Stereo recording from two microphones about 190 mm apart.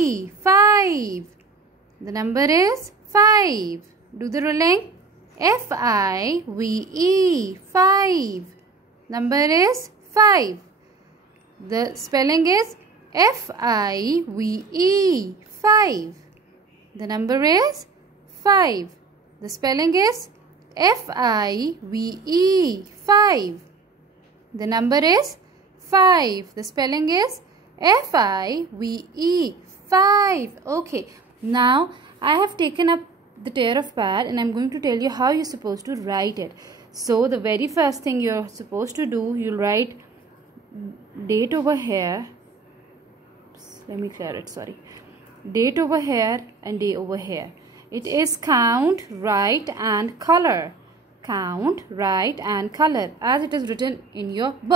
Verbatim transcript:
Five. The number is five. Do the rolling. F I V E. Five. Number is five. The spelling is F I V E. Five. The number is five. The spelling is F I V E. Five. The number is five. The spelling is F I V E. Five. Okay. Now I have taken up the tear of pad and I'm going to tell you how you're supposed to write it. So the very first thing you're supposed to do, you'll write date over here. Oops, let me clear it. Sorry. Date over here and day over here. It is count, write and color. Count, write and color as it is written in your book.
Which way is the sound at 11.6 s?
15° right (ahead or behind).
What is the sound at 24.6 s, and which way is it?
A woman's voice, 20° right (ahead or behind).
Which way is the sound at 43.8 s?
20° right (ahead or behind).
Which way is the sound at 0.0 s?
15° right (ahead or behind).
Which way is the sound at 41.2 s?
15° right (ahead or behind).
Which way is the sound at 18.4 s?
20° right (ahead or behind).